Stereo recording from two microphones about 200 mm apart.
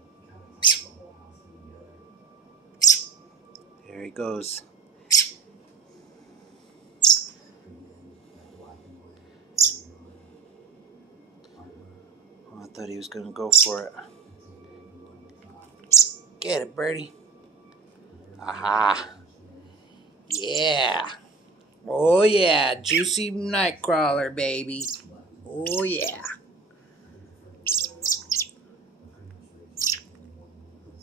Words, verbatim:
There he goes. Oh, I thought he was going to go for it. Get it, birdie. Aha. Yeah. Oh, yeah. Juicy Nightcrawler, baby. Oh, yeah.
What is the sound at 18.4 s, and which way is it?
Speech, 5° right (ahead or behind).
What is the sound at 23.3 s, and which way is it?
Speech, 5° left (ahead or behind).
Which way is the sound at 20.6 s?
25° left (ahead or behind).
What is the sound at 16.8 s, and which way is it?
Speech, centre (ahead or behind).